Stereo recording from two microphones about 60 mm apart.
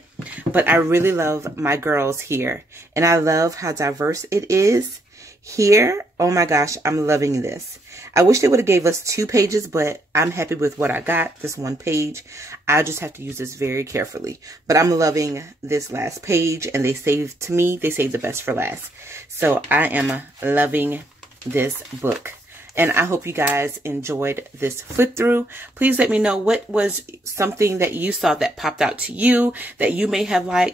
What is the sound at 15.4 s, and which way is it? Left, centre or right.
Speech, right.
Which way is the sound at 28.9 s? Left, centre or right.
Right.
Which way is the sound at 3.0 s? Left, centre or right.
Right.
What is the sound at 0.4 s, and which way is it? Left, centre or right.
Speech, right.